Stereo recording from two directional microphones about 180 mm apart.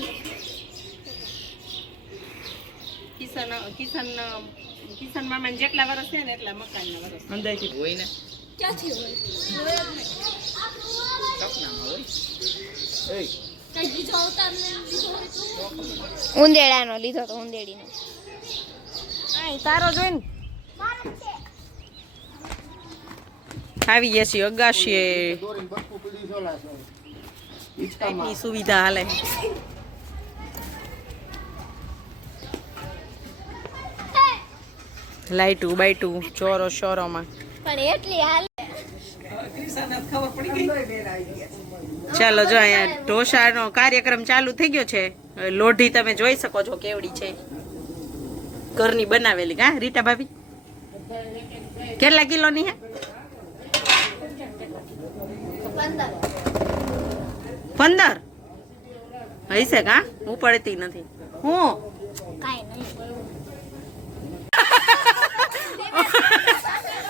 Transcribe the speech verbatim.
કિશન કિશન કિશનમાં મને જેટલા વર્ષ છે ને એટલા મકાનના વર્ષ અંદાજિત હોય ને ક્યાંથી હોય સપનામાં હોય એ કઈ બીજો અવતાર ને લીધો હોય તો ઉંદેડાનો લીધો તો ઉંદેડીનો આય તારો જોઈન આવી ગયા છીએ અગાશીએ ટાઈપની સુવિધા હાલે લાઈટું બાઈટું ચોરો શોરોમાં પણ એટલી હાલે ખબર પડી ગઈ ચાલો જો અહીંયા ઢોસાનો કાર્યક્રમ ચાલુ થઈ ગયો છે લોઢી તમે જોઈ શકો છો કેવડી છે ઘરની બનાવેલી હા રીટા ભાભી કેટલા કિલોની હે પંદર હશે કા હું પડતી નથી હું કાઈ નહીં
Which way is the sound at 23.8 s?
10° left (ahead or behind).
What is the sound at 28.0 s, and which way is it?
Speech, 5° left (ahead or behind).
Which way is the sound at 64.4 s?
10° left (ahead or behind).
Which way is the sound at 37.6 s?
30° right (ahead or behind).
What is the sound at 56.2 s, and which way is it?
Vehicle, 15° right (ahead or behind).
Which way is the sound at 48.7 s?
Centre (ahead or behind).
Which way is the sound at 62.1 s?
30° left (ahead or behind).